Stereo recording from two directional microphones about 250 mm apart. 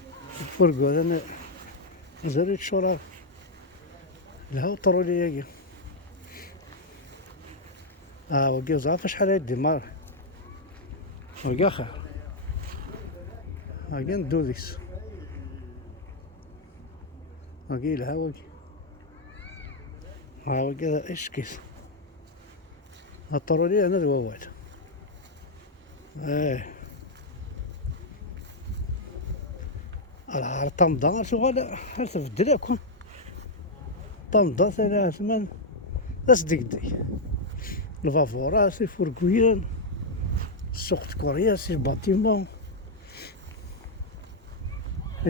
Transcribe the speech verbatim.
البرقو أنا زريت شورا لها طرو لي يجي اه وقيو زعف شحال يدي مار وقاخا وقا ندو ديكس وقي لها وقي ها وقا ايش كيس الطرو لي انا دووات ايه على طمضة شغل هرت في الدراكم طمضة ثلاث ثمان لاس دقدي الفافورا سي فرقويان السوق كوريا سي باتيمون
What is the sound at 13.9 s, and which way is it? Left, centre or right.
Speech, left.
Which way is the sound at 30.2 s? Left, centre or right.
Left.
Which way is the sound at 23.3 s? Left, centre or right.
Left.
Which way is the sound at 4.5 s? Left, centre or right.
Left.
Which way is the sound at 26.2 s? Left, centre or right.
Left.